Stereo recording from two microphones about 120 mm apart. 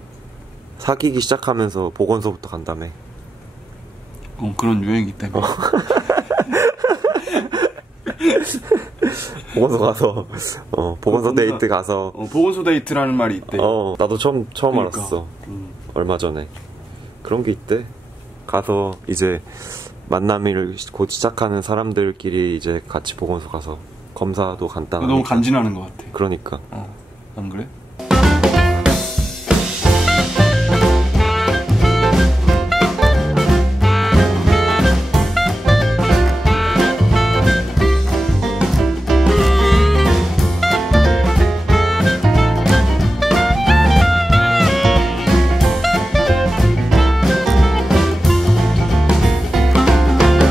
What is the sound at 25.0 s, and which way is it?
Speech, centre (ahead or behind).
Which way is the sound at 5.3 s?
35° right (ahead or behind).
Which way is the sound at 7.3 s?
40° right (ahead or behind).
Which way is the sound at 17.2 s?
45° right (ahead or behind).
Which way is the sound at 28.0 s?
5° right (ahead or behind).